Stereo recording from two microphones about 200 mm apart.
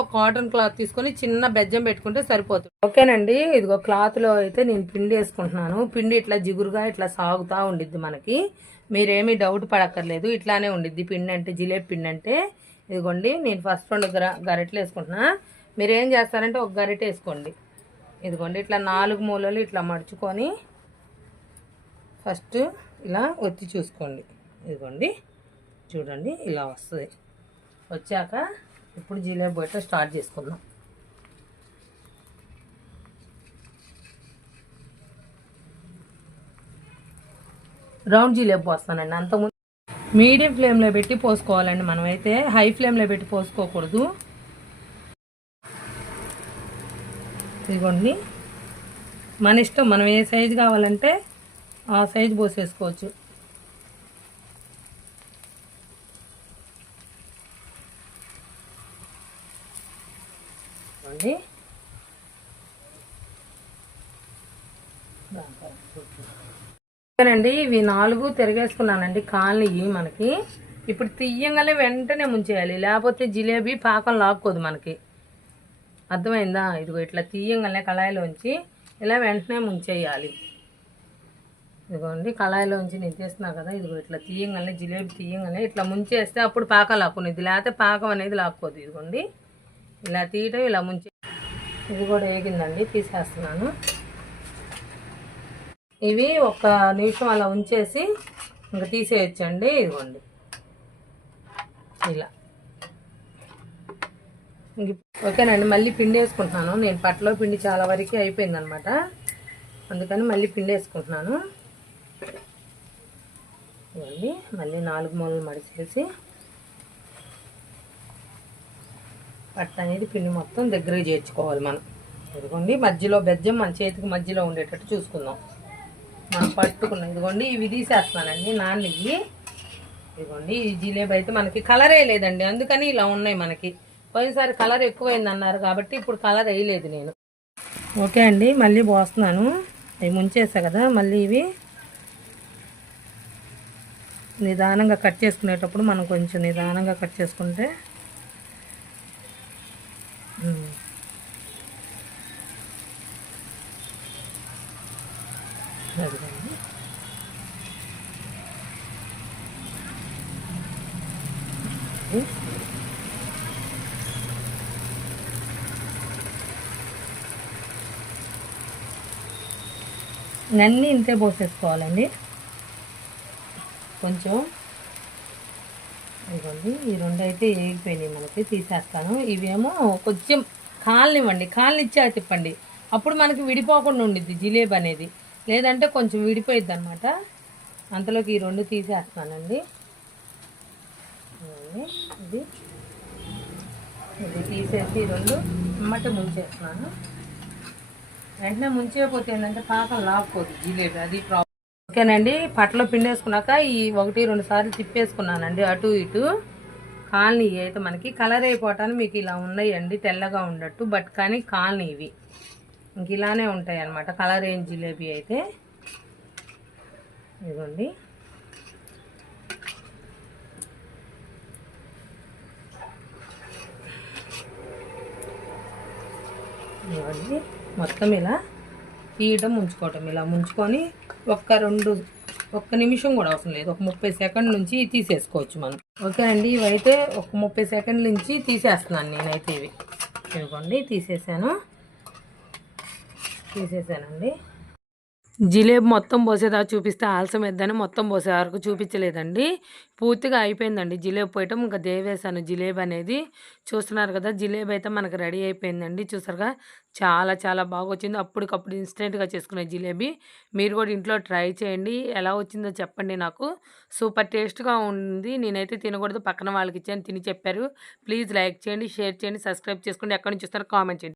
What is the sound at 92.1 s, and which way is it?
A woman's voice, 20° right (ahead or behind).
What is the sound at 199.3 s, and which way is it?
Speech, 20° right (ahead or behind).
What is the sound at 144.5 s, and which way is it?
Speech, 40° right (ahead or behind).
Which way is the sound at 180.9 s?
30° right (ahead or behind).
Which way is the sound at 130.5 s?
25° right (ahead or behind).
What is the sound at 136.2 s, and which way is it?
A woman's voice, 25° right (ahead or behind).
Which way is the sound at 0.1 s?
20° right (ahead or behind).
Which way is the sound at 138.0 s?
35° right (ahead or behind).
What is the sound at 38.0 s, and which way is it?
Speech, 20° right (ahead or behind).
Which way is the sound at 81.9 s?
Centre (ahead or behind).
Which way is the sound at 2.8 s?
5° left (ahead or behind).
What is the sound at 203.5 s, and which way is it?
A woman's voice, 10° right (ahead or behind).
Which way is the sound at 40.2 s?
25° right (ahead or behind).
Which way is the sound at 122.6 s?
30° right (ahead or behind).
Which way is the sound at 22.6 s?
20° right (ahead or behind).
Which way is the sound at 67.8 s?
15° right (ahead or behind).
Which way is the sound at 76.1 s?
5° right (ahead or behind).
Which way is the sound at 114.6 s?
20° right (ahead or behind).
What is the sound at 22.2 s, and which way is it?
Speech, 20° right (ahead or behind).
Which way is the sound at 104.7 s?
25° right (ahead or behind).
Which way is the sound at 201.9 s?
Centre (ahead or behind).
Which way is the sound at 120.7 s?
25° right (ahead or behind).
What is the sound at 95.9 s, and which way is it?
A woman's voice, 20° right (ahead or behind).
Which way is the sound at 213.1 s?
15° right (ahead or behind).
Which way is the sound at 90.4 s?
10° right (ahead or behind).